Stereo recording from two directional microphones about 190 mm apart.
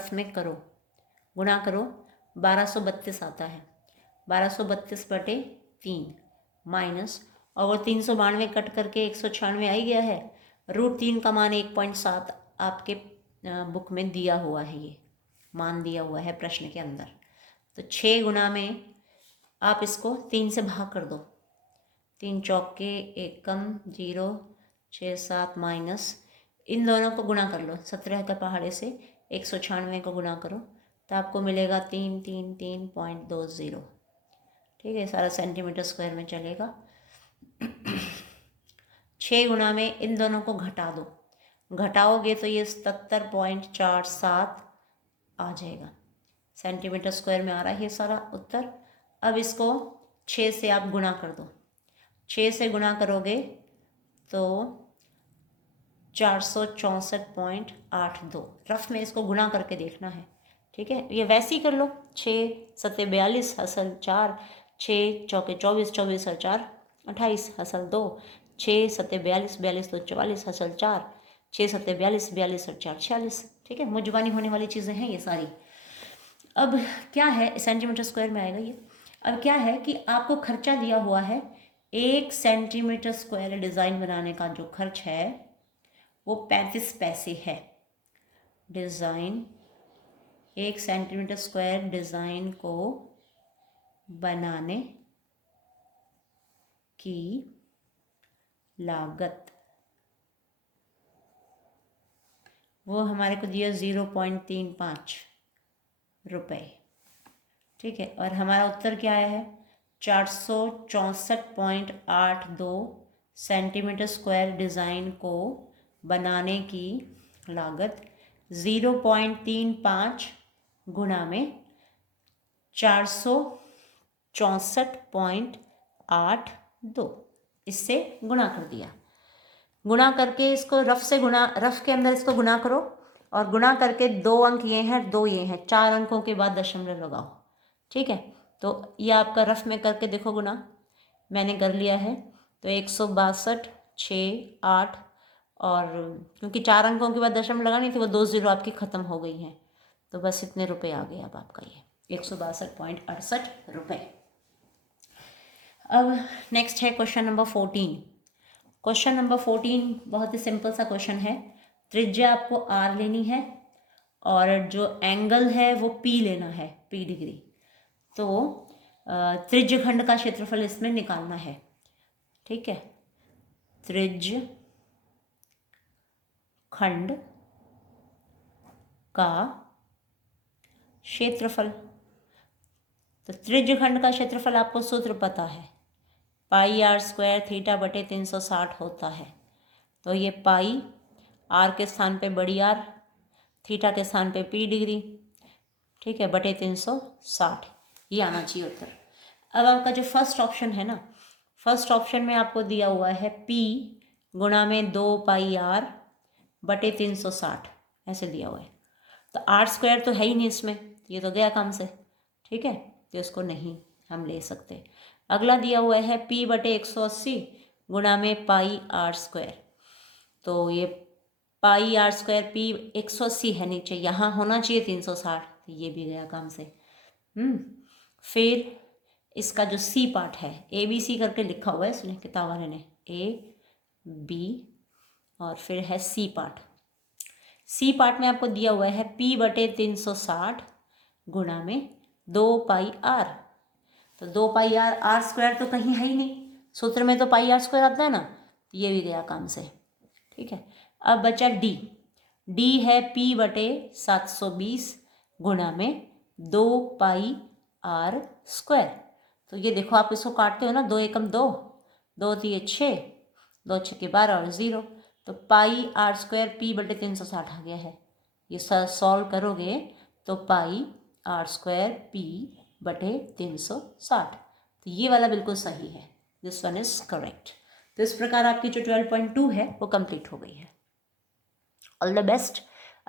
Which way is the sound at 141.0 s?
30° left (ahead or behind).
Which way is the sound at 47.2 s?
40° left (ahead or behind).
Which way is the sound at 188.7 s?
30° left (ahead or behind).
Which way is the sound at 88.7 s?
40° left (ahead or behind).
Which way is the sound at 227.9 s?
30° left (ahead or behind).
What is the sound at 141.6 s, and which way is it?
A woman's voice, 30° left (ahead or behind).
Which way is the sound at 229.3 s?
30° left (ahead or behind).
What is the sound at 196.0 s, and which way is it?
A woman's voice, 30° left (ahead or behind).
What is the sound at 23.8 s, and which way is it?
Speech, 45° left (ahead or behind).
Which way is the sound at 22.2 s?
40° left (ahead or behind).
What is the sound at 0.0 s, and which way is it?
A woman's voice, 45° left (ahead or behind).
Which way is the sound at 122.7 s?
40° left (ahead or behind).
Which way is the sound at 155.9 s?
40° left (ahead or behind).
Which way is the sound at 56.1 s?
40° left (ahead or behind).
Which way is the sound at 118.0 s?
40° left (ahead or behind).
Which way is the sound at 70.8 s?
30° left (ahead or behind).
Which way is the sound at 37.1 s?
40° left (ahead or behind).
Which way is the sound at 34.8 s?
40° left (ahead or behind).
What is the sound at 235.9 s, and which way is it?
A woman's voice, 30° left (ahead or behind).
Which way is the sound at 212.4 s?
30° left (ahead or behind).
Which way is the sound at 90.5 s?
45° left (ahead or behind).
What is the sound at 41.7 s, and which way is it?
Speech, 40° left (ahead or behind).